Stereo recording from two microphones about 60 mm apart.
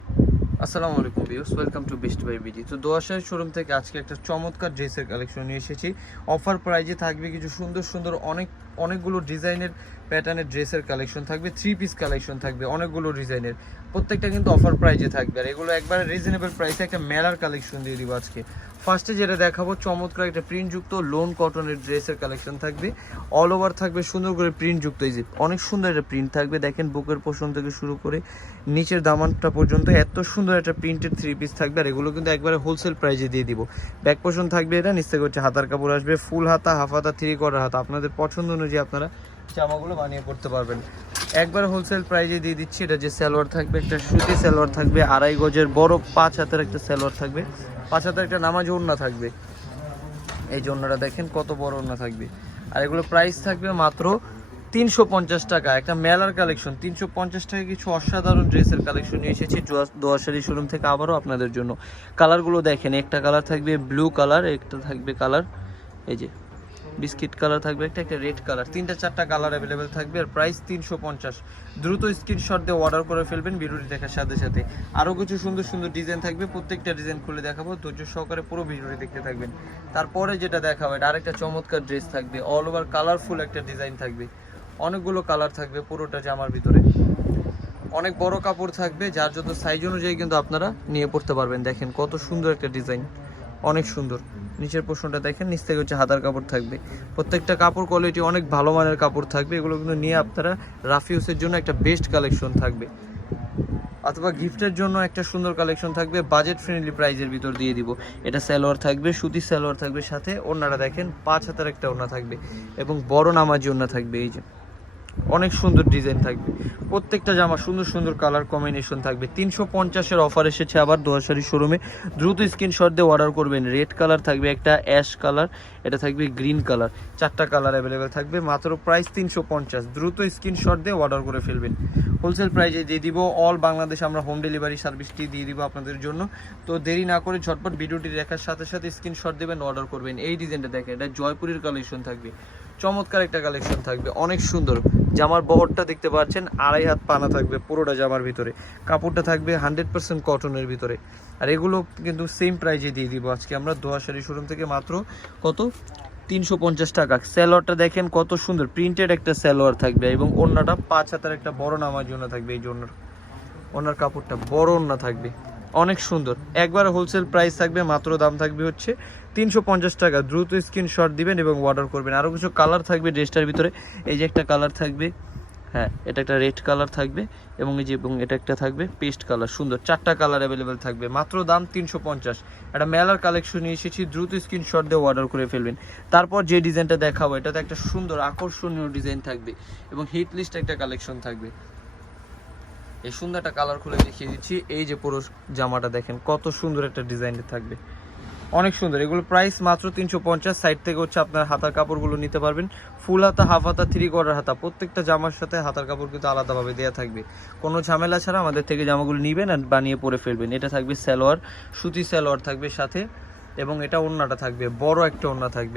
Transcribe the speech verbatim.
আসসালামু আলাইকুম viewers, welcome to best by BD. তো দোয়াশাহী শোরুম থেকে আজকে একটা চমৎকার ড্রেসের কালেকশন নিয়ে এসেছি। অফার প্রাইজে থাকবে কিছু সুন্দর সুন্দর অনেক অনেকগুলো ডিজাইনের প্যাটার্নের ড্রেসের কালেকশন থাকবে, থ্রি পিস কালেকশন থাকবে অনেকগুলো ডিজাইনের, প্রত্যেকটা কিন্তু অফার প্রাইজে থাকবে। আর এগুলো একবারে রিজনেবল প্রাইসে একটা মেলার কালেকশন দিয়ে দিব আজকে। ফার্স্টে যেটা দেখাবো চমৎকার একটা প্রিন্টযুক্ত লোন কটনের ড্রেসের কালেকশন থাকবে, অল ওভার থাকবে সুন্দর করে প্রিন্টযুক্ত। এই যে অনেক সুন্দর একটা প্রিন্ট থাকবে, দেখেন বুকের পোর্শন থেকে শুরু করে নিচের দামানটা পর্যন্ত এত সুন্দর একটা প্রিন্টেড থ্রি পিস থাকবে। আর এগুলো কিন্তু একবারে হোলসেল প্রাইজে দিয়ে দিব। ব্যাক পোর্শন থাকবে এটা, নিচ থেকে হচ্ছে হাতার কাপড় আসবে, ফুল হাতা, হাফ হাতা, থ্রি কোয়ার্টার হাতা, আপনাদের পছন্দ অনুযায়ী আপনারা জামাগুলো বানিয়ে পড়তে পারবেন। একবার হোলসেল প্রাইজে দিয়ে দিচ্ছি। এটা যে সালোয়ার থাকবে, একটা সুতি সালোয়ার থাকবে, আড়াই গজের বড় পাঁচ হাতের একটা সালোয়ার থাকবে, পাঁচ হাতের একটা নামাজ ওড়না থাকবে। এই যে ওড়নাটা দেখেন কত বড় ওড়না থাকবে। আর এগুলো প্রাইস থাকবে মাত্র তিনশো পঞ্চাশ টাকা। একটা মেলার কালেকশন, তিনশো পঞ্চাশ টাকা কিছু অসাধারণ ড্রেসের কালেকশন নিয়ে এসেছি দোয়াশাহী শোরুম থেকে আবারও আপনাদের জন্য। কালারগুলো দেখেন, একটা কালার থাকবে ব্লু কালার, একটা থাকবে কালার এই যে বিস্কিট কালার থাকবে, একটা একটা রেড কালার, তিনটা চারটা কালার অ্যাভেলেবেল থাকবে। আর প্রাইস তিনশো পঞ্চাশ। দ্রুত স্ক্রিনশট দিয়ে অর্ডার করে ফেলবেন ভিডিওটি দেখার সাথে সাথে। আরও কিছু সুন্দর সুন্দর ডিজাইন থাকবে, প্রত্যেকটা ডিজাইন খুলে দেখাবো, ধৈর্য সহকারে পুরো ভিডিওটি দেখতে থাকবেন। তারপরে যেটা দেখাবো এটা আরেকটা চমৎকার ড্রেস থাকবে, অল ওভার কালারফুল একটা ডিজাইন থাকবে, অনেকগুলো কালার থাকবে পুরোটা জামার ভিতরে, অনেক বড় কাপড় থাকবে, যার যত সাইজ অনুযায়ী কিন্তু আপনারা নিয়ে পড়তে পারবেন। দেখেন কত সুন্দর একটা ডিজাইন, অনেক সুন্দর। নিচের পোর্শনটা দেখেন, নিচ থেকে হচ্ছে হাতার কাপড় থাকবে, প্রত্যেকটা কাপড় কোয়ালিটি অনেক ভালো মানের কাপড় থাকবে। এগুলো কিন্তু নিয়ে আপনারা রাফিউসের জন্য একটা বেস্ট কালেকশন থাকবে, অথবা গিফটের জন্য একটা সুন্দর কালেকশন থাকবে, বাজেট ফ্রেন্ডলি প্রাইজের ভিতর দিয়ে দিব। এটা সালোয়ার থাকবে, সুতি সালোয়ার থাকবে, সাথে ওড়নাটা দেখেন পাঁচ হাতের একটা ওড়না থাকবে এবং বড় নামাজি ওড়না থাকবে। এই যে অনেক সুন্দর ডিজাইন থাকবে, প্রত্যেকটা জামা সুন্দর সুন্দর কালার কম্বিনেশন থাকবে। তিনশো পঞ্চাশের অফার এসেছে আবার দোয়াশাহী শোরুমে, দ্রুত স্ক্রিনশট দিয়ে অর্ডার করবেন। রেড কালার থাকবে, একটা অ্যাশ কালার, এটা থাকবে গ্রিন কালার, চারটা কালার অ্যাভেলেবেল থাকবে। মাত্র প্রাইস তিনশো পঞ্চাশ। দ্রুত স্ক্রিনশট দিয়ে অর্ডার করে ফেলবেন। হোলসেল প্রাইজে দিয়ে দিব, অল বাংলাদেশ আমরা হোম ডেলিভারি সার্ভিসটি দিয়ে দিব আপনাদের জন্য। তো দেরি না করে ঝটপট ভিডিওটি দেখার সাথে সাথে স্ক্রিনশট দেবেন, অর্ডার করবেন। এই ডিজাইনটা দেখেন, এটা জয়পুরের কালেকশন থাকবে, চমৎকার একটা কালেকশন থাকবে, অনেক সুন্দর। জামার বহরটা দেখতে পাচ্ছেন, আড়াই হাত পানা থাকবে পুরোটা জামার ভিতরে, কাপড়টা থাকবে হান্ড্রেড পার্সেন্ট কটনের ভিতরে। আর এগুলো কিন্তু সেম প্রাইজে দিয়ে দিব আজকে আমরা দোয়াশাহী শোরুম থেকে, মাত্র কত তিনশো পঞ্চাশ টাকা। সালোয়ারটা দেখেন কত সুন্দর প্রিন্টেড একটা সালোয়ার থাকবে এবং ওড়নাটা পাঁচ হাতের একটা বড় নামাজ ওড়না থাকবে। এই জন্য ওড়নার কাপড়টা বড় ওড়না থাকবে, অনেক সুন্দর। একবার হোলসেল প্রাইস থাকবে, মাত্র দাম থাকবে হচ্ছে তিনশো পঞ্চাশ টাকা। দ্রুত স্ক্রিনশট দিবেন এবং অর্ডার করবেন। আরও কিছু কালার থাকবে ড্রেসটার ভিতরে, এই যে একটা কালার থাকবে, হ্যাঁ এটা একটা রেড কালার থাকবে এবং এই যে এবং এটা একটা থাকবে পেস্ট কালার, সুন্দর চারটা কালার অ্যাভেলেবেল থাকবে। মাত্র দাম তিনশো পঞ্চাশ। একটা মেলার কালেকশন নিয়ে এসেছি, দ্রুত স্ক্রিনশট দিয়ে অর্ডার করে ফেলবেন। তারপর যে ডিজাইনটা দেখাবো এটাতে একটা সুন্দর আকর্ষণীয় ডিজাইন থাকবে এবং হিট লিস্ট একটা কালেকশন থাকবে। এই সুন্দর একটা কালার খুলে দেখিয়ে দিচ্ছি। এই যে পুরো জামাটা দেখেন কত সুন্দর একটা ডিজাইনের থাকবে, অনেক সুন্দর। এগুলো প্রাইস মাত্র তিনশো পঞ্চাশ। সাইড থেকে হচ্ছে আপনার হাতার কাপড়গুলো নিতে পারবেন, ফুল হাতা, হাফ হাতা, থ্রি কোয়ার্টার হাতা, প্রত্যেকটা জামার সাথে হাতার কাপড় কিন্তু আলাদাভাবে দেওয়া থাকবে। কোনো ঝামেলা ছাড়া আমাদের থেকে জামাগুলো নেবেন আর বানিয়ে পরে ফেলবেন। এটা থাকবে সালোয়ার, সুতি সালোয়ার থাকবে সাথে, এবং এটা ওড়নাটা থাকবে বড় একটা ওড়না থাকবে।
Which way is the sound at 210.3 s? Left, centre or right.
Centre.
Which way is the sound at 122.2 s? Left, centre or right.
Left.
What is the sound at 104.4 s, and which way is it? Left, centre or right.
Speech, left.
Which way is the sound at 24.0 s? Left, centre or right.
Left.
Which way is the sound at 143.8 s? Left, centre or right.
Left.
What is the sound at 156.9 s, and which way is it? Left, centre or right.
Speech, left.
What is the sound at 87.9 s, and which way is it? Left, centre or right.
A man's voice, left.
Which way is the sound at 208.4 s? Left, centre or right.
Left.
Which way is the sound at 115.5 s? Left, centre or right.
Left.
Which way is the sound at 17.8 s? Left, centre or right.
Left.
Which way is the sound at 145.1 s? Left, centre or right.
Left.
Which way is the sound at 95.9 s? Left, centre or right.
Left.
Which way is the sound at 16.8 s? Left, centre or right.
Left.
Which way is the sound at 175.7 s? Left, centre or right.
Centre.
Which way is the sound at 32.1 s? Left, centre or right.
Left.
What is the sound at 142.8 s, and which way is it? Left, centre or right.
Speech, left.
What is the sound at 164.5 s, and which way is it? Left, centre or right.
Speech, left.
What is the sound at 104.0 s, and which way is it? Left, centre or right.
Speech, left.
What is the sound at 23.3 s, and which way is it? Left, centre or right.
A man's voice, left.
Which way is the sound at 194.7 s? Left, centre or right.
Left.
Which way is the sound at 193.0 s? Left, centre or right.
Centre.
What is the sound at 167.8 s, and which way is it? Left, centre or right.
Speech, centre.